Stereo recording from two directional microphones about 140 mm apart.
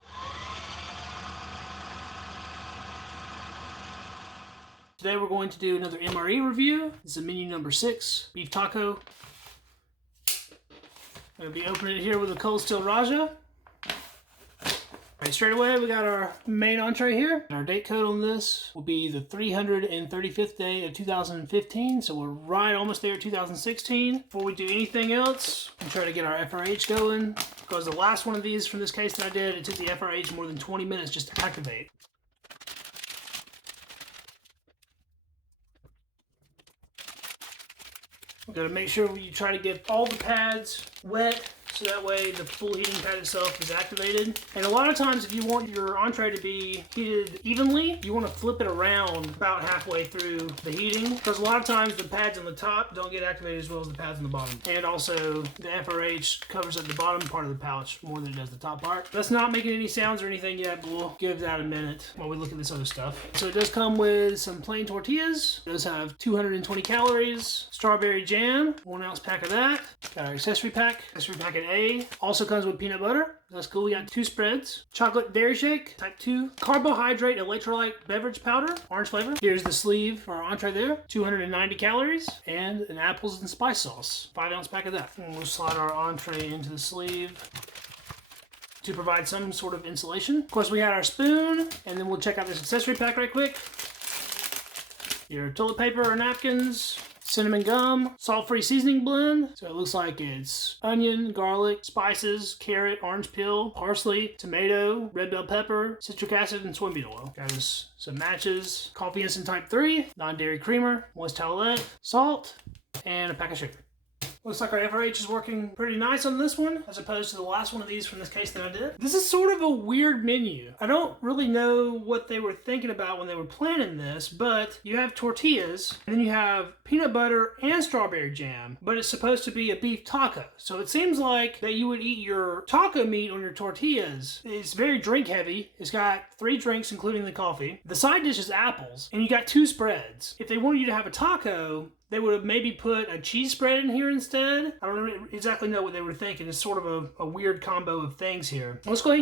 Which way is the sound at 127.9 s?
30° right (ahead or behind).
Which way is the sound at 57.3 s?
25° right (ahead or behind).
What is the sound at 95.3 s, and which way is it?
Speech, 30° right (ahead or behind).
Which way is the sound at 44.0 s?
30° right (ahead or behind).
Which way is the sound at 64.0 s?
25° right (ahead or behind).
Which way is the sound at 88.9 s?
35° right (ahead or behind).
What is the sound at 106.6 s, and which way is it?
Speech, 30° right (ahead or behind).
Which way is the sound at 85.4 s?
25° right (ahead or behind).